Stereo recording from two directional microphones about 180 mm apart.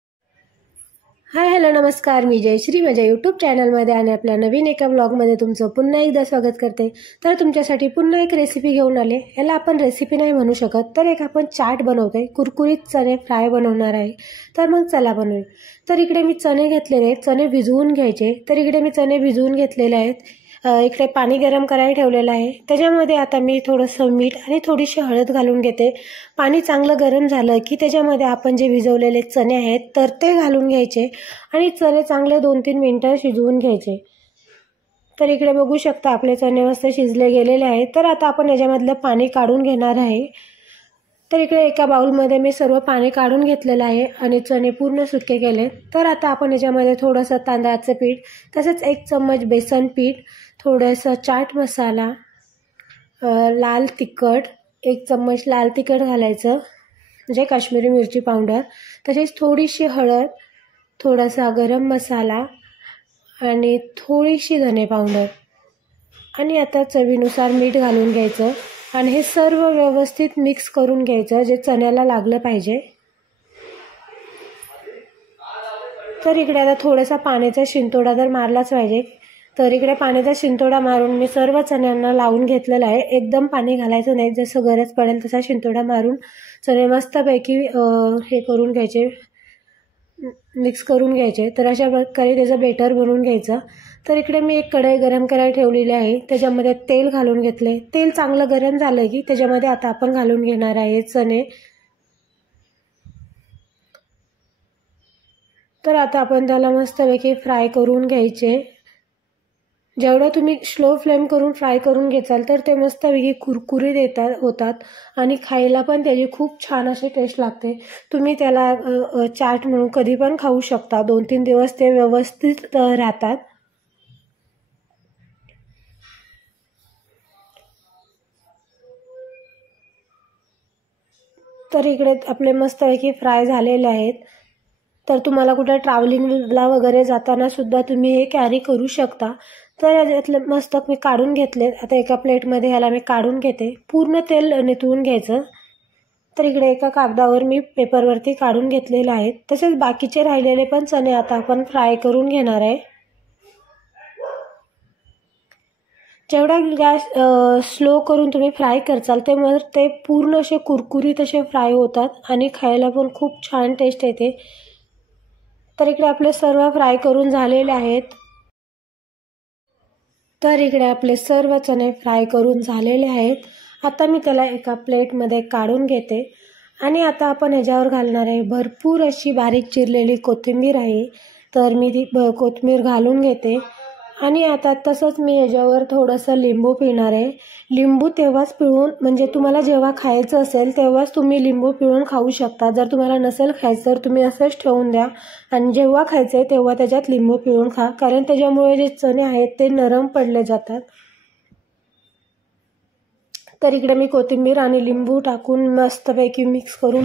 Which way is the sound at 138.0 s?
10° right (ahead or behind).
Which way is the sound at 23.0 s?
5° right (ahead or behind).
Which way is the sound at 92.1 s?
20° right (ahead or behind).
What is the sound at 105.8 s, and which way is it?
A woman's voice, 25° right (ahead or behind).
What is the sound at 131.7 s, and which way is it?
A woman's voice, 15° right (ahead or behind).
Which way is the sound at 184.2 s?
25° right (ahead or behind).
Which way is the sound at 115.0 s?
20° right (ahead or behind).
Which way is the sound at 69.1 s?
25° right (ahead or behind).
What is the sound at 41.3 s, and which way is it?
A woman's voice, 15° right (ahead or behind).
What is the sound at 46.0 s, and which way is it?
A woman's voice, 20° right (ahead or behind).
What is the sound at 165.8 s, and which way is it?
A woman's voice, 10° right (ahead or behind).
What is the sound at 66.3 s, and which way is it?
A woman's voice, 25° right (ahead or behind).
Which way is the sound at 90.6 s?
20° right (ahead or behind).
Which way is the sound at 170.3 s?
35° right (ahead or behind).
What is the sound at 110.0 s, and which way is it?
A woman's voice, 25° right (ahead or behind).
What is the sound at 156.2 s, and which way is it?
Speech, 10° right (ahead or behind).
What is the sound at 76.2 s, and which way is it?
A woman's voice, 15° right (ahead or behind).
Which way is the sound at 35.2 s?
10° right (ahead or behind).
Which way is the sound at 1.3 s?
35° right (ahead or behind).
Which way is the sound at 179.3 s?
30° right (ahead or behind).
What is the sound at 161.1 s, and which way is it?
A woman's voice, 5° right (ahead or behind).